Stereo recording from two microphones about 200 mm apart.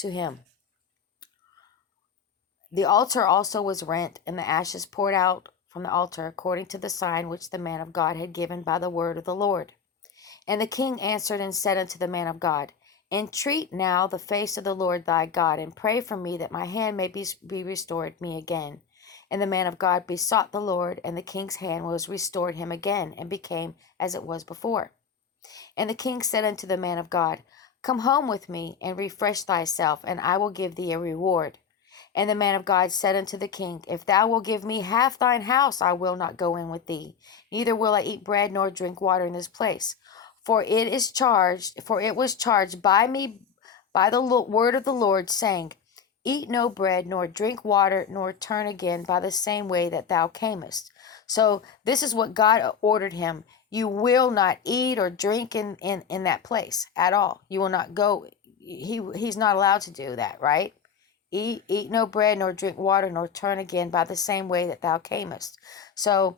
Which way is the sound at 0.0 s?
20° left (ahead or behind).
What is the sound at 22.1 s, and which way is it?
A woman's voice, 15° left (ahead or behind).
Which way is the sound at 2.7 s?
20° left (ahead or behind).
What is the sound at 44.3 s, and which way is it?
Speech, 20° left (ahead or behind).